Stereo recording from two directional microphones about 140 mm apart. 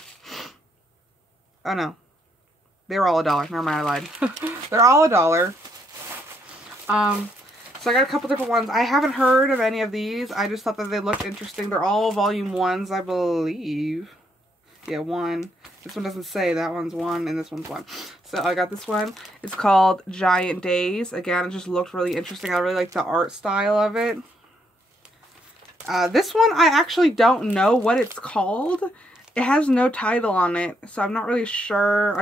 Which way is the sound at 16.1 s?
Centre (ahead or behind).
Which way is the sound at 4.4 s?
25° right (ahead or behind).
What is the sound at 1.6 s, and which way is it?
Speech, centre (ahead or behind).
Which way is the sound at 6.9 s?
5° right (ahead or behind).